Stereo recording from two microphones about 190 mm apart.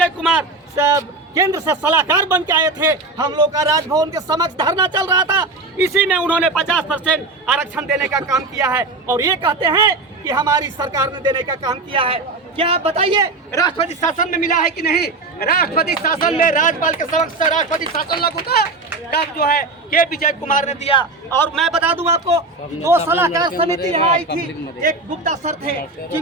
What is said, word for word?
कुमार सब केंद्र से सलाहकार बन के आए थे। हम लोग का राजभवन के समक्ष धरना चल रहा था, इसी में उन्होंने पचास परसेंट आरक्षण देने का काम किया है और ये कहते हैं कि हमारी सरकार ने देने का काम किया है। क्या आप बताइए राष्ट्रपति शासन में मिला है कि नहीं? राष्ट्रपति शासन में राज्यपाल के समक्ष राष्ट्रपति शासन लागू था तब जो है के विजय कुमार ने दिया। और मैं बता दूं आपको, दो सलाहकार समिति यहाँ आई थी, एक गुप्ता सर थे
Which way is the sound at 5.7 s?
10° right (ahead or behind).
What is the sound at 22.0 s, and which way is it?
A man's voice, 30° right (ahead or behind).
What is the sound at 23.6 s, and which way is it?
A man's voice, 40° right (ahead or behind).